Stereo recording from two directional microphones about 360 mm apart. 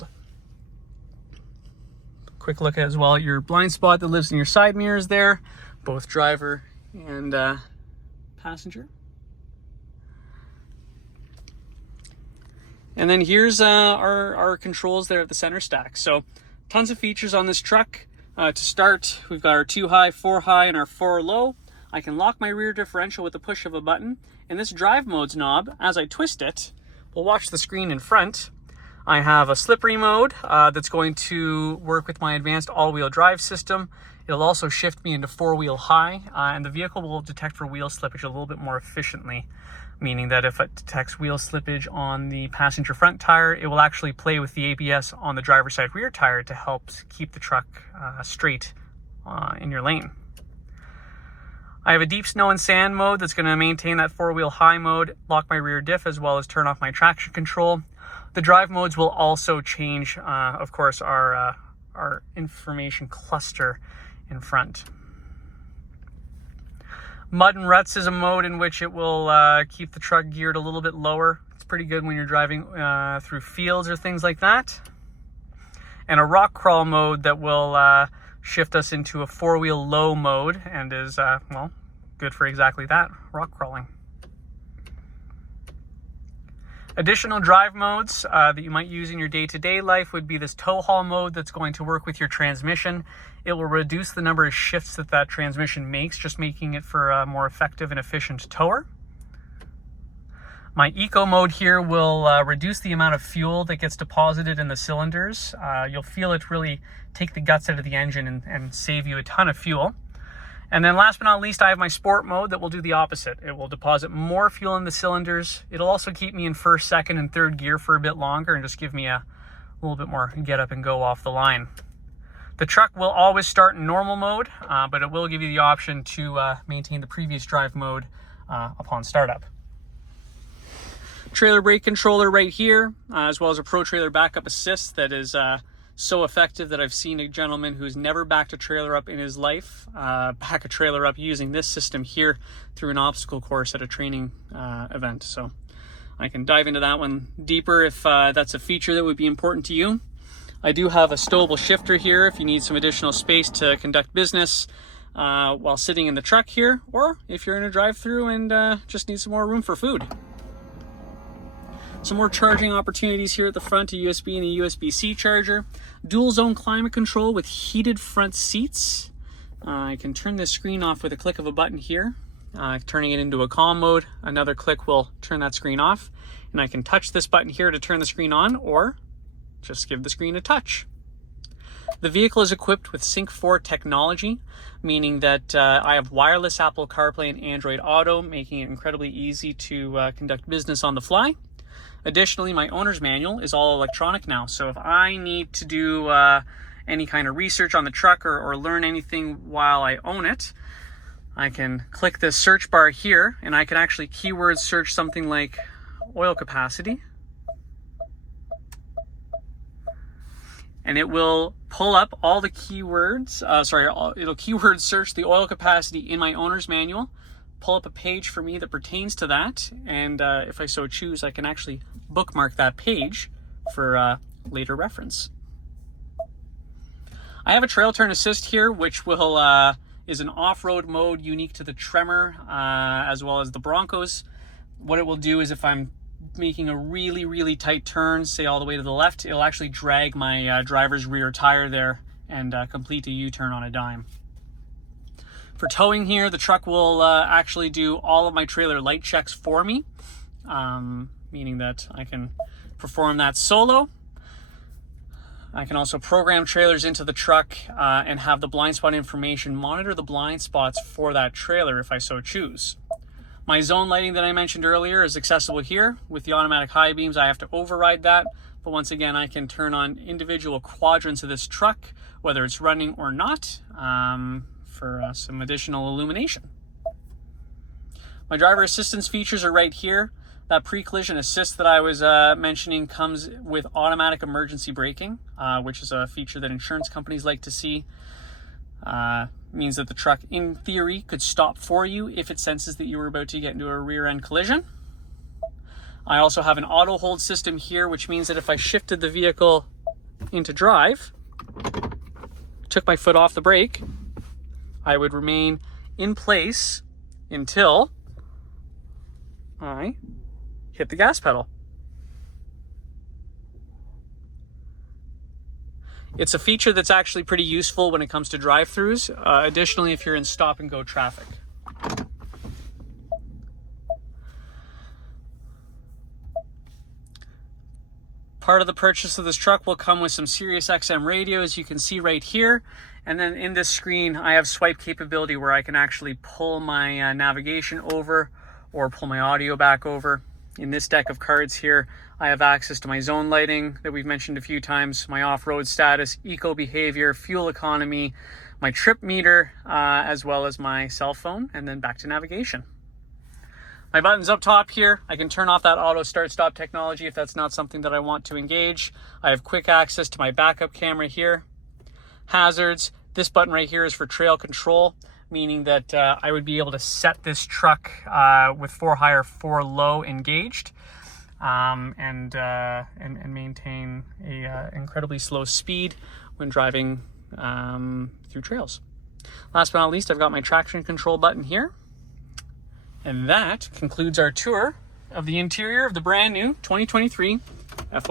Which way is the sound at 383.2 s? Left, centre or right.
Centre.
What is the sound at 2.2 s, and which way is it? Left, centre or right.
Speech, centre.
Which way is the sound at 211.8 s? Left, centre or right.
Centre.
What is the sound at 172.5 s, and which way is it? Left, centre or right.
Speech, centre.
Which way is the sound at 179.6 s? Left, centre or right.
Centre.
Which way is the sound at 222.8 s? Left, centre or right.
Centre.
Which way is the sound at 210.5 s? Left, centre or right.
Centre.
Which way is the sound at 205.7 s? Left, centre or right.
Centre.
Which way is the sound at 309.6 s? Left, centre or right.
Centre.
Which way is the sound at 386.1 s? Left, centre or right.
Centre.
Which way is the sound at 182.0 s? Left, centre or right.
Centre.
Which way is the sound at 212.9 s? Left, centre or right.
Centre.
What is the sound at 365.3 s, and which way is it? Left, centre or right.
Speech, right.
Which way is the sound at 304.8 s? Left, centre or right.
Centre.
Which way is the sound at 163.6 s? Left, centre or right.
Right.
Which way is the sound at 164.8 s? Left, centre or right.
Centre.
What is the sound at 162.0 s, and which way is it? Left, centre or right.
Speech, centre.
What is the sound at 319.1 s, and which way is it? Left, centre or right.
Speech, right.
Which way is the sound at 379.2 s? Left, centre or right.
Centre.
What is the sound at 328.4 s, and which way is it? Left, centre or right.
Speech, centre.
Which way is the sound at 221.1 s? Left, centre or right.
Right.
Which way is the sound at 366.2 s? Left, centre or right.
Centre.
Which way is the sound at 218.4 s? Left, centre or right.
Centre.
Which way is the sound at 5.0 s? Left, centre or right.
Centre.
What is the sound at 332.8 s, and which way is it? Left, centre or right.
Speech, centre.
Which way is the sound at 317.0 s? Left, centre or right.
Centre.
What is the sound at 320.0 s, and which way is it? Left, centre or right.
Speech, centre.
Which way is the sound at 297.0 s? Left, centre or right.
Centre.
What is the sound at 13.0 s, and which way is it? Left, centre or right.
Speech, centre.